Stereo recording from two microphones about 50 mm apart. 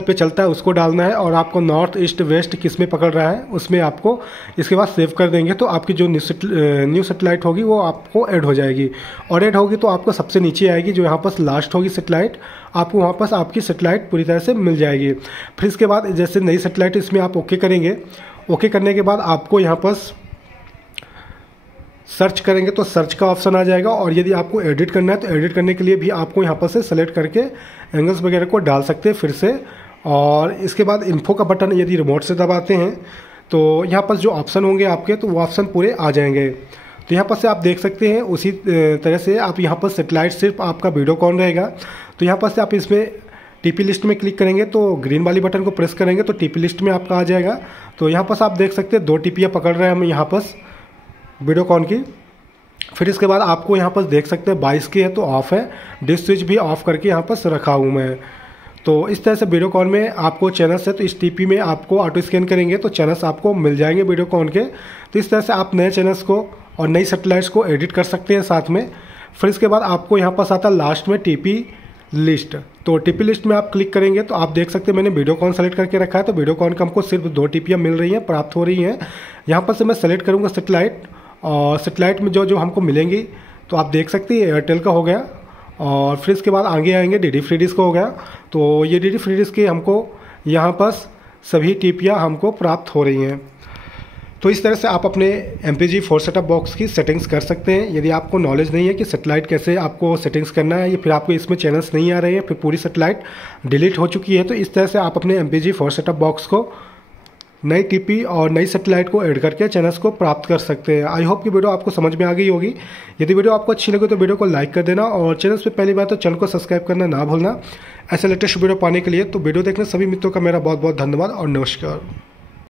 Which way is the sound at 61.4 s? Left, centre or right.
Right.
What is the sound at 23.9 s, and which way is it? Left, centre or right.
Speech, right.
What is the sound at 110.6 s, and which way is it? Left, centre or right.
Speech, centre.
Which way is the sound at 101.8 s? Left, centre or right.
Right.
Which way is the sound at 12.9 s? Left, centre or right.
Right.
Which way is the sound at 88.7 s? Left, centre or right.
Right.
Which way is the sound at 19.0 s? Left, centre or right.
Right.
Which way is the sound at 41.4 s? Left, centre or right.
Right.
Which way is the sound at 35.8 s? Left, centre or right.
Right.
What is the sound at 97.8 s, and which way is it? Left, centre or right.
A man's voice, centre.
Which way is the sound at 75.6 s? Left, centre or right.
Right.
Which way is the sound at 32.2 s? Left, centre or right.
Right.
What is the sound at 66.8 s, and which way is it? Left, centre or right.
Speech, right.